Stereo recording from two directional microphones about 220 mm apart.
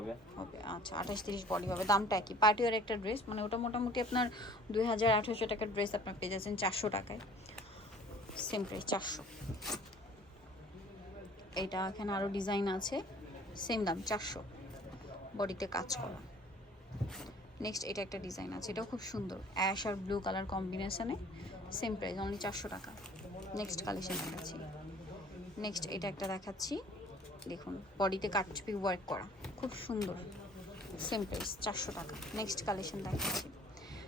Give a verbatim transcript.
ওকে আচ্ছা আঠাশ তিরিশ বডি হবে, দামটা কি পার্টি ওয়ার একটা ড্রেস, মানে ওটা মোটামুটি আপনার দুই হাজার আঠারোশো টাকার ড্রেস আপনার পেয়ে যাচ্ছেন চারশো টাকায়, সেম প্রাইস চারশো। এটা এখানে আরও ডিজাইন আছে, সেম দাম চারশো, বডিতে কাজ করা। নেক্সট এটা একটা ডিজাইন আছে, এটাও খুব সুন্দর, অ্যাশ আর ব্লু কালার কম্বিনেশনে, সেম প্রাইস অনলি চারশো টাকা। নেক্সট কালেকশন দেখাচ্ছি, নেক্সট এটা একটা দেখাচ্ছি, দেখুন বডিতে কাটচুপি ওয়ার্ক করা, খুব সুন্দর, সেম প্রাইস চারশো টাকা। নেক্সট কালেকশন দেখাচ্ছি,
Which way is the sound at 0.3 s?
20° left (ahead or behind).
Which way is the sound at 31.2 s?
Centre (ahead or behind).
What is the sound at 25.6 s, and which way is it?
A woman's voice, 15° left (ahead or behind).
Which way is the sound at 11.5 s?
20° left (ahead or behind).